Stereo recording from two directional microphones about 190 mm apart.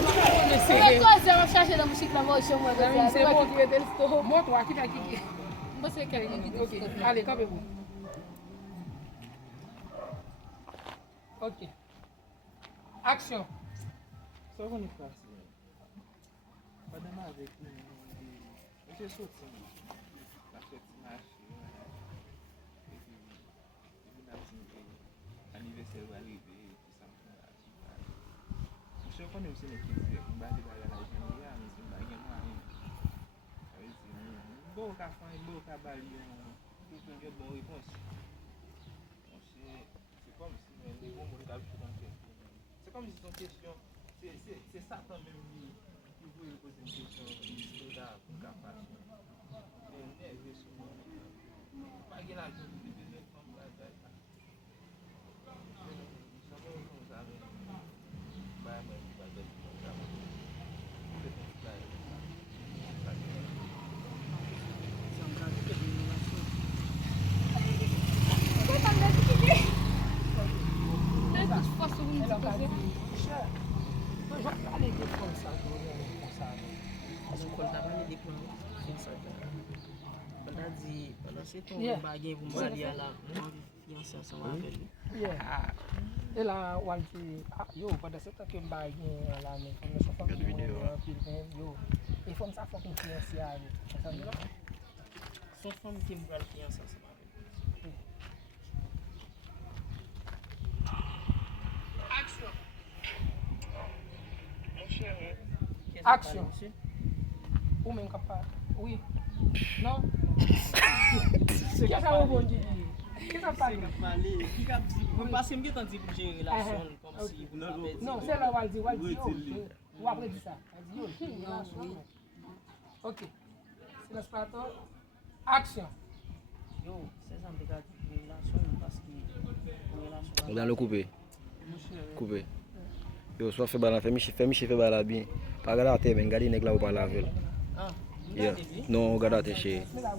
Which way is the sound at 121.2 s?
25° left (ahead or behind).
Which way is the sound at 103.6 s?
40° left (ahead or behind).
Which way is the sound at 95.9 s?
40° left (ahead or behind).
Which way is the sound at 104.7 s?
40° left (ahead or behind).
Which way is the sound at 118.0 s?
10° right (ahead or behind).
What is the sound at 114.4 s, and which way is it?
Speech, 10° left (ahead or behind).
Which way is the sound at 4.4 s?
55° left (ahead or behind).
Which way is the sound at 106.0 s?
5° left (ahead or behind).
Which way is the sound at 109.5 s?
5° left (ahead or behind).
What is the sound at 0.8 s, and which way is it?
Speech, 25° left (ahead or behind).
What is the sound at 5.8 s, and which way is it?
A woman's voice, 30° left (ahead or behind).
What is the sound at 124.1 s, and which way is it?
A woman's voice, 25° right (ahead or behind).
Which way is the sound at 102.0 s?
30° left (ahead or behind).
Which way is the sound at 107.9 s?
5° left (ahead or behind).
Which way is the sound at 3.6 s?
30° left (ahead or behind).